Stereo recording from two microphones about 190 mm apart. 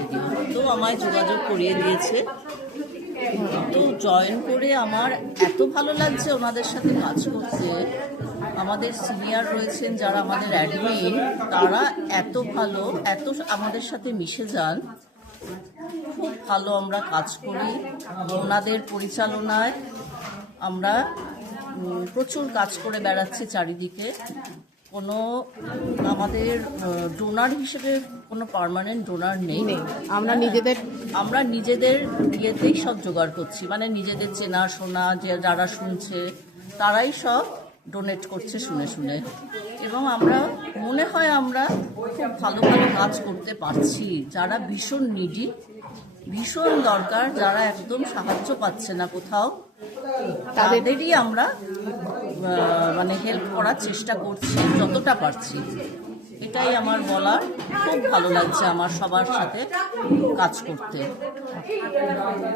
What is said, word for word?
তো আমায় যোগাযোগ করিয়ে দিয়েছে, তো জয়েন করে আমার এত ভালো লাগছে ওনাদের সাথে কাজ করতে। আমাদের সিনিয়র রয়েছেন যারা আমাদের অ্যাডমিন, তারা এত ভালো, এত আমাদের সাথে মিশে যান, খুব ভালো আমরা কাজ করি। ওনাদের পরিচালনায় আমরা প্রচুর কাজ করে বেড়াচ্ছি চারিদিকে। কোনো আমাদের ডোনার হিসেবে কোনো পার্মানেন্ট ডোনার নেই, আমরা নিজেদের আমরা নিজেদের ইয়েতেই সব জোগাড় করছি, মানে নিজেদের চেনাশোনা যে যারা শুনছে তারাই সব ডোনেট করছে শুনে শুনে, এবং আমরা মনে হয় আমরা খুব ভালো ভালো কাজ করতে পারছি। যারা ভীষণ নিডি, ভীষণ দরকার, যারা একদম সাহায্য পাচ্ছে না কোথাও, তাদেরই আমরা মানে হেল্প করার চেষ্টা করছি যতটা পারছি। এটাই আমার বলার। খুব ভালো লাগছে আমার সবার সাথে কাজ করতে।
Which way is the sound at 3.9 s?
35° left (ahead or behind).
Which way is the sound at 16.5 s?
20° left (ahead or behind).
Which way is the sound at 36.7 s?
15° left (ahead or behind).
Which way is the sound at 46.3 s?
20° left (ahead or behind).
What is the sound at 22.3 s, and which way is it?
Speech, 20° left (ahead or behind).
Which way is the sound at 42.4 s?
20° left (ahead or behind).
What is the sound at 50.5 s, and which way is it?
A woman's voice, 20° left (ahead or behind).